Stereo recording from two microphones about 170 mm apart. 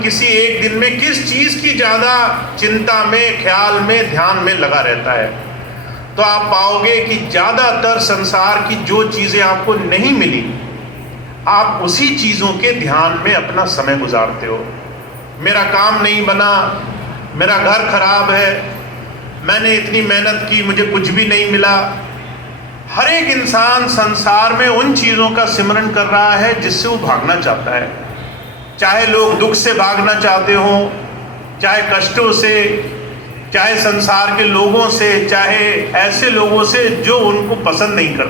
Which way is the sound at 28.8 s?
15° left (ahead or behind).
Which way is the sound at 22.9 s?
15° left (ahead or behind).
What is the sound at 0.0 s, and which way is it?
Speech, 20° left (ahead or behind).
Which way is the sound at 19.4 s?
20° left (ahead or behind).